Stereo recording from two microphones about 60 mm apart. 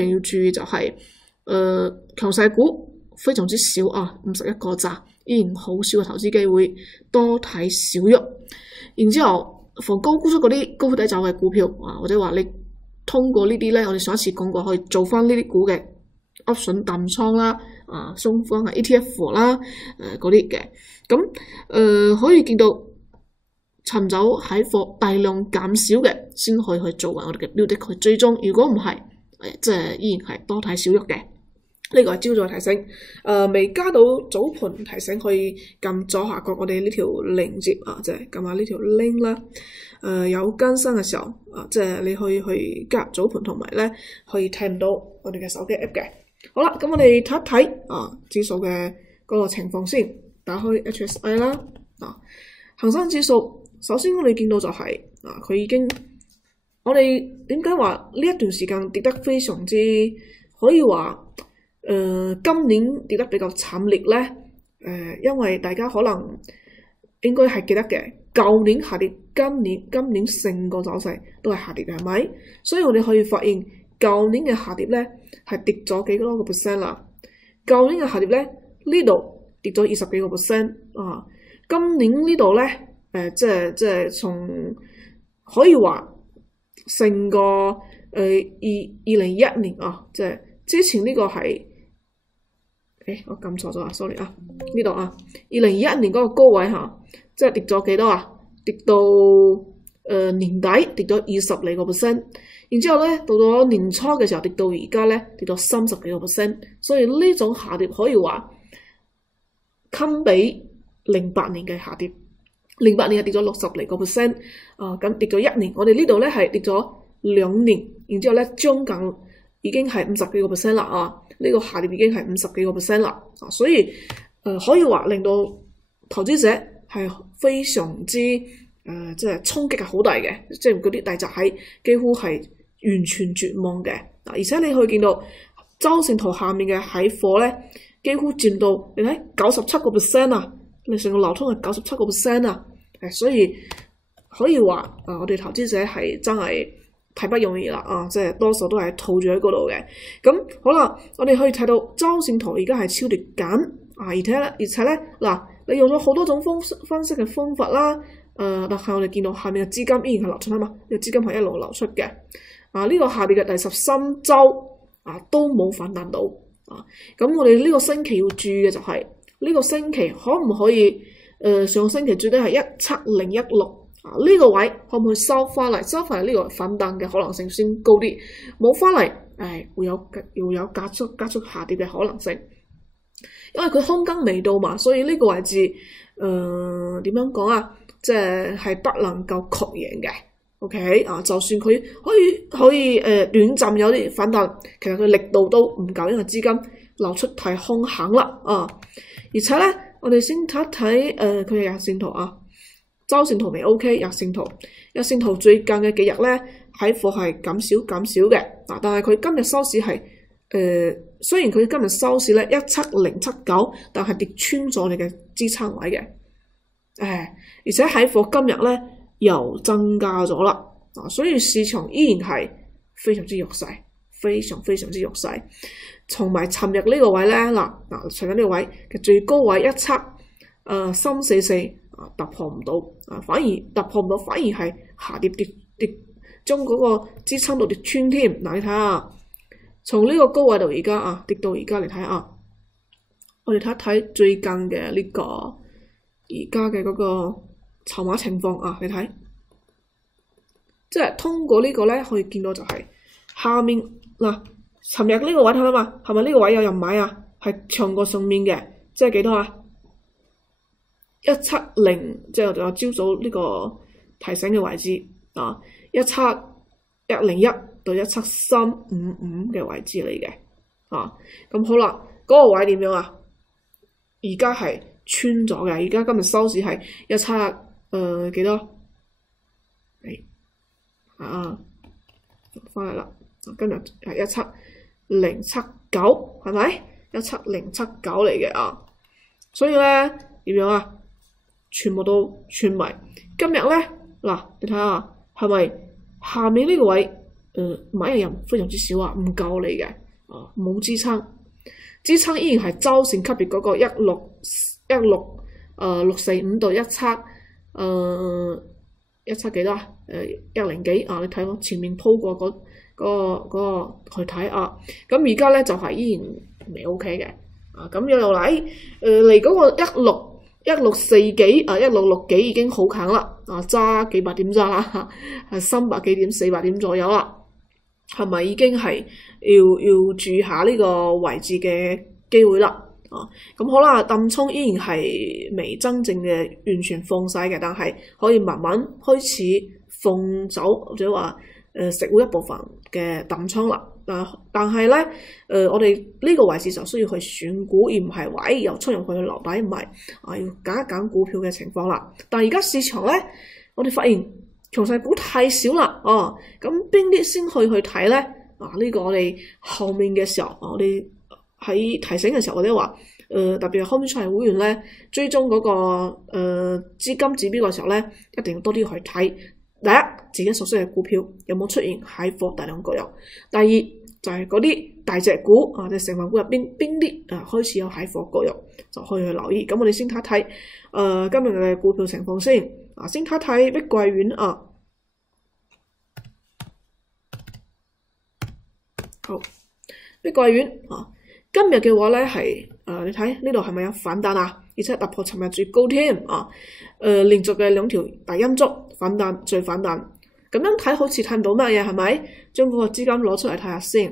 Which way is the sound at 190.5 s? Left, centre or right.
Centre.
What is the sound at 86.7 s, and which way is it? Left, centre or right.
A woman's voice, centre.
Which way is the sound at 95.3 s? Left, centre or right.
Centre.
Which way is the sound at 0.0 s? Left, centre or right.
Centre.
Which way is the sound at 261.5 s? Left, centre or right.
Right.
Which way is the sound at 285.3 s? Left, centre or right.
Centre.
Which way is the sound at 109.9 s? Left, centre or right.
Centre.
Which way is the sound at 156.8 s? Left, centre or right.
Centre.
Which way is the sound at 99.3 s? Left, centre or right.
Centre.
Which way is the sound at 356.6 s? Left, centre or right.
Centre.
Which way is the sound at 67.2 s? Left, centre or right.
Centre.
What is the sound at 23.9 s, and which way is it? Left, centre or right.
A woman's voice, centre.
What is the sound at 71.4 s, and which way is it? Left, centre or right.
A woman's voice, centre.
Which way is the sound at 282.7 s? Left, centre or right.
Centre.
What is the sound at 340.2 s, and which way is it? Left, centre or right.
Speech, centre.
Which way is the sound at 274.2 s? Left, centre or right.
Centre.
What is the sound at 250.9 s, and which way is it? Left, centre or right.
Speech, centre.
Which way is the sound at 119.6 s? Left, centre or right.
Centre.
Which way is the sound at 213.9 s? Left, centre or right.
Centre.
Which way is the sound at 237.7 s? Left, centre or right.
Centre.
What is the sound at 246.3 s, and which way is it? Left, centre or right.
Speech, centre.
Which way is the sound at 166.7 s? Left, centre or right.
Centre.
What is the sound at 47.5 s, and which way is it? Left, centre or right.
Speech, centre.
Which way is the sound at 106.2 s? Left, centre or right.
Right.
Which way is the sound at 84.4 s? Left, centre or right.
Centre.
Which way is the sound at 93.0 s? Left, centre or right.
Centre.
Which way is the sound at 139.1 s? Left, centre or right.
Centre.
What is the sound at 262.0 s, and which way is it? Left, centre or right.
A woman's voice, centre.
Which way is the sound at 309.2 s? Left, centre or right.
Centre.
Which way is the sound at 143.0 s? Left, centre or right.
Centre.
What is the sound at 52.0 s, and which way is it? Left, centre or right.
A woman's voice, centre.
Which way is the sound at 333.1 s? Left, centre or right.
Centre.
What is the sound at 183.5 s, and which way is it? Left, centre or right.
Speech, centre.